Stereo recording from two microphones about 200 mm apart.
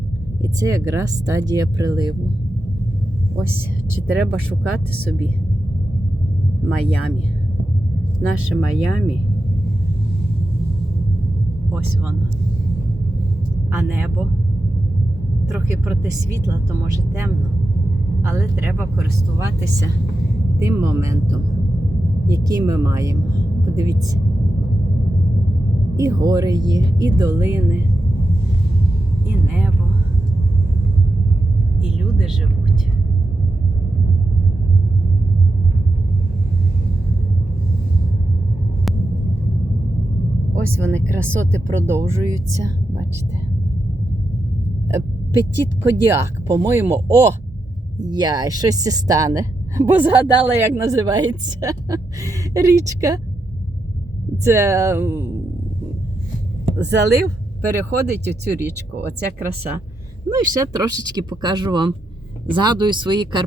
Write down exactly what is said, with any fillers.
І це якраз стадія приливу. Ось, чи треба шукати собі Майамі. Наше Майамі. Ось воно. А небо. Трохи проти світла, то може темно. Але треба користуватися тим моментом, який ми маємо. Подивіться. І гори є, і долини, і небо, і люди живуть. Ось вони, красоти продовжуються, бачите. Петіт Кодіак, по-моєму, о! Яй, щось і стане, бо згадала, як називається річка. Це залив переходить у цю річку, оця краса. Ну і ще трошечки покажу вам, згадую свої Карпати.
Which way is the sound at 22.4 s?
15° right (ahead or behind).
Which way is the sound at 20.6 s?
15° right (ahead or behind).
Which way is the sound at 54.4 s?
15° right (ahead or behind).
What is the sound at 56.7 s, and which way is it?
Speech, 60° right (ahead or behind).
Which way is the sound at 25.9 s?
15° right (ahead or behind).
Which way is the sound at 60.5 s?
15° right (ahead or behind).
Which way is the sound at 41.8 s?
10° right (ahead or behind).